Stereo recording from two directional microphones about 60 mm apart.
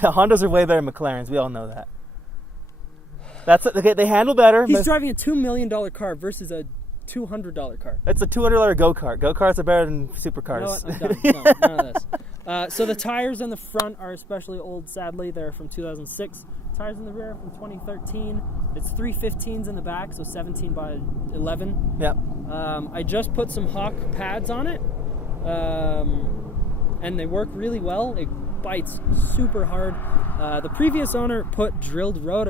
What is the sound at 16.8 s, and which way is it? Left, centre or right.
Speech, left.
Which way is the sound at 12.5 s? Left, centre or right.
Centre.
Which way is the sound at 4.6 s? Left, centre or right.
Left.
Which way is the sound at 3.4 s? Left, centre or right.
Right.